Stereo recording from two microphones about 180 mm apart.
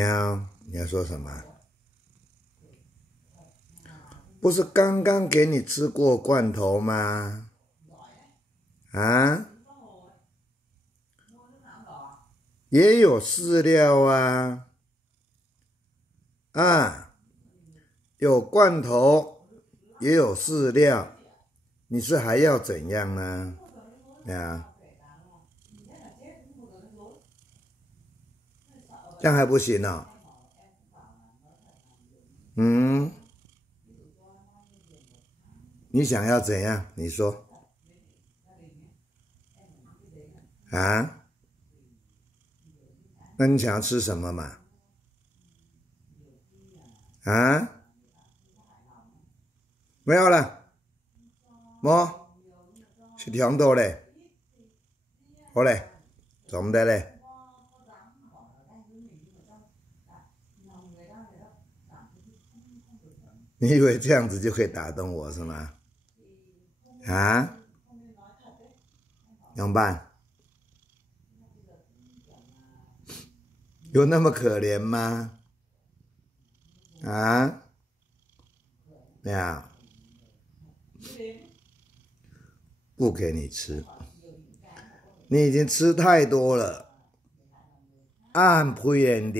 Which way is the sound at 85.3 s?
5° left (ahead or behind).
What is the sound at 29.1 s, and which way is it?
A man's voice, 15° left (ahead or behind).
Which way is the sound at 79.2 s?
5° left (ahead or behind).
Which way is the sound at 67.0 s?
5° left (ahead or behind).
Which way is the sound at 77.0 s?
Centre (ahead or behind).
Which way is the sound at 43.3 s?
5° left (ahead or behind).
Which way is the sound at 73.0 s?
5° left (ahead or behind).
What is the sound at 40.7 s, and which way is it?
A man's voice, 10° left (ahead or behind).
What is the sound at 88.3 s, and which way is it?
Speech, 10° left (ahead or behind).